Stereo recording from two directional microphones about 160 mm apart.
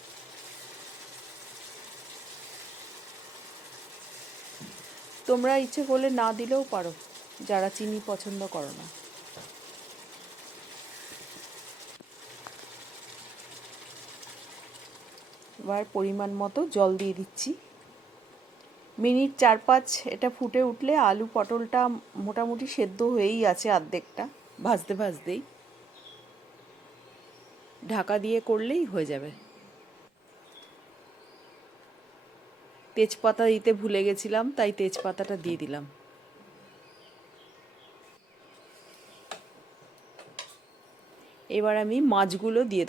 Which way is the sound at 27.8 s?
Centre (ahead or behind).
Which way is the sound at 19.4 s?
5° left (ahead or behind).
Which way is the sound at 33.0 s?
Centre (ahead or behind).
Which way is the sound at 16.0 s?
20° left (ahead or behind).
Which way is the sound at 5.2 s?
5° left (ahead or behind).